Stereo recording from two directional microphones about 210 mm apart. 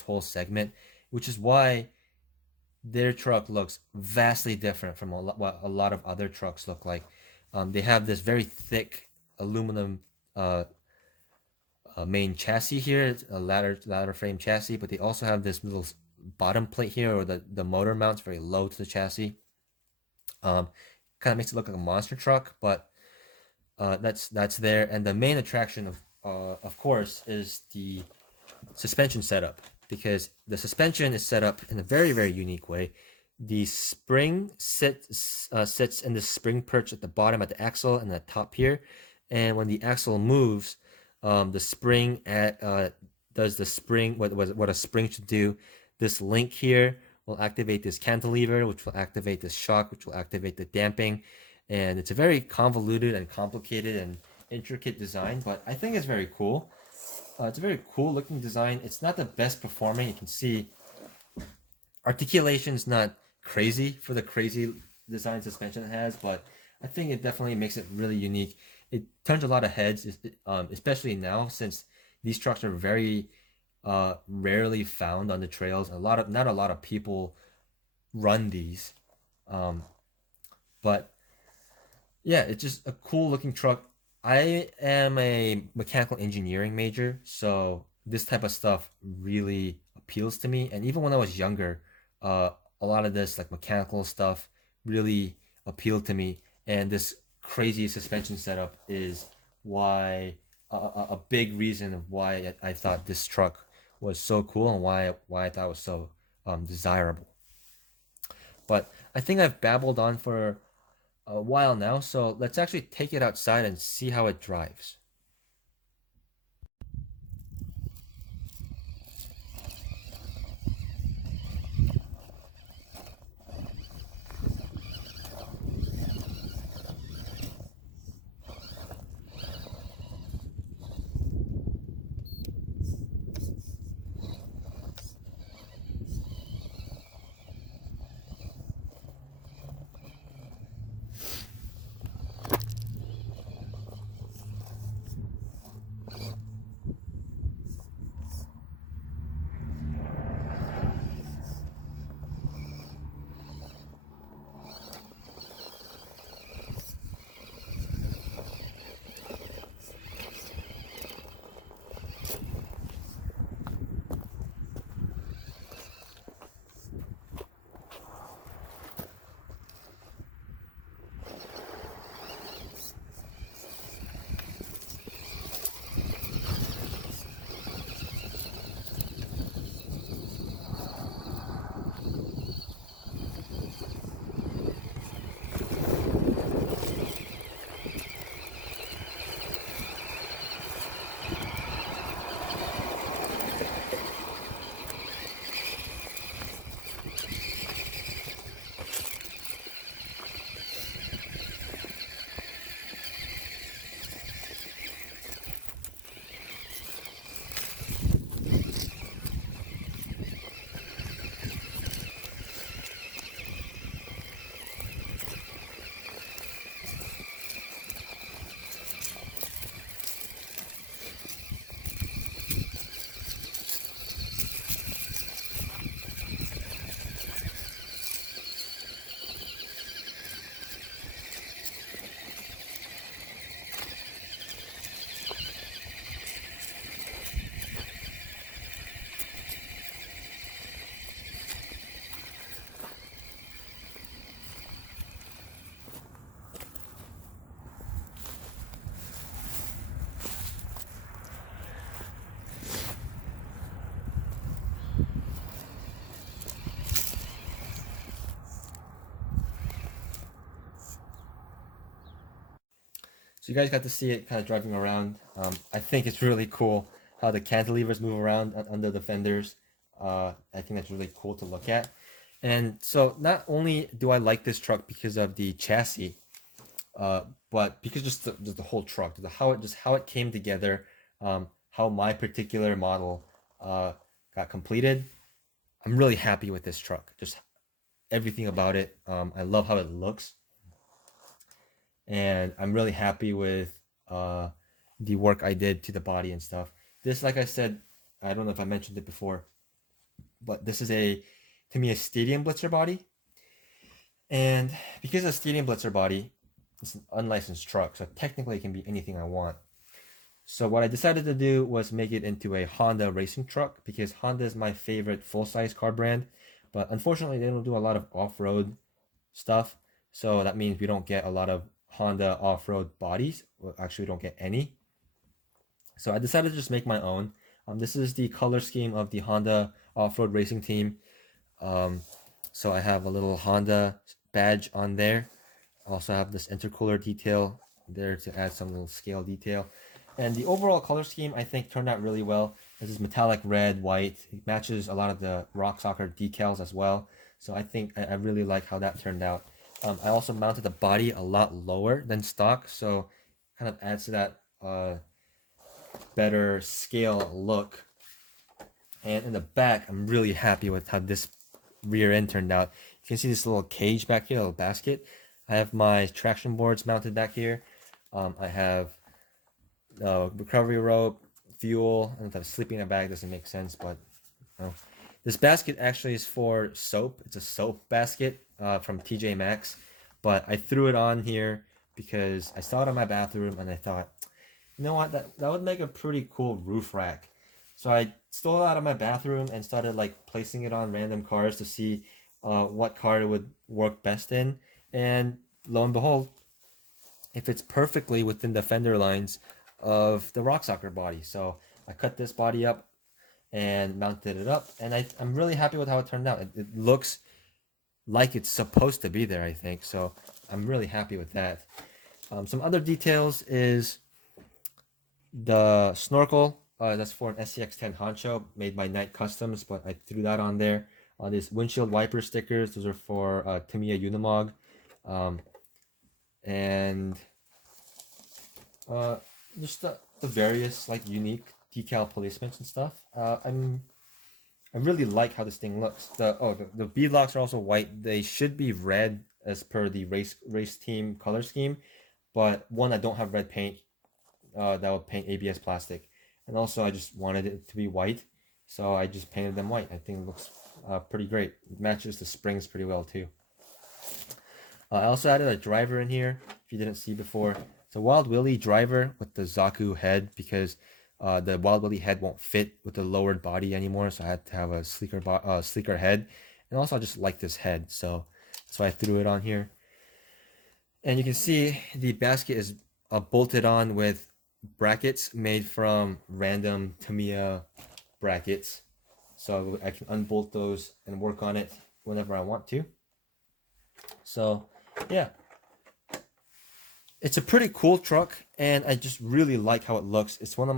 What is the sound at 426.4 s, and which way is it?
Speech, 40° left (ahead or behind).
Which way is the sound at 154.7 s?
30° right (ahead or behind).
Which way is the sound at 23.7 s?
45° left (ahead or behind).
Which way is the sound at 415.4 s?
35° left (ahead or behind).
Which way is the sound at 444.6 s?
40° left (ahead or behind).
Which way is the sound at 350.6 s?
45° left (ahead or behind).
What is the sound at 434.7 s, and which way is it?
Speech, 35° left (ahead or behind).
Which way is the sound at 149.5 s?
45° left (ahead or behind).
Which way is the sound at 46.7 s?
40° left (ahead or behind).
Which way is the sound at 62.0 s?
40° left (ahead or behind).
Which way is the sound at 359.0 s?
30° left (ahead or behind).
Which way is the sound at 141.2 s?
Centre (ahead or behind).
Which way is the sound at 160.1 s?
35° right (ahead or behind).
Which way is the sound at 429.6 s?
40° left (ahead or behind).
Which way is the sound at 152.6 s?
30° right (ahead or behind).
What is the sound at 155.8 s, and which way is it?
Squeal, 30° right (ahead or behind).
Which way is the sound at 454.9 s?
40° left (ahead or behind).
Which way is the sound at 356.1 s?
40° left (ahead or behind).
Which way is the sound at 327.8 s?
40° left (ahead or behind).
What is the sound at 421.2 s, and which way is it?
Speech, 35° left (ahead or behind).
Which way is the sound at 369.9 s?
45° left (ahead or behind).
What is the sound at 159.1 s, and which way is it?
Vehicle, 30° right (ahead or behind).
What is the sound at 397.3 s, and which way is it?
Speech, 40° left (ahead or behind).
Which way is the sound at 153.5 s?
30° right (ahead or behind).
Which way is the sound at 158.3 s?
30° right (ahead or behind).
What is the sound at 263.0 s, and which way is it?
Speech, 45° left (ahead or behind).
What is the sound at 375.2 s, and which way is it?
Speech, 45° left (ahead or behind).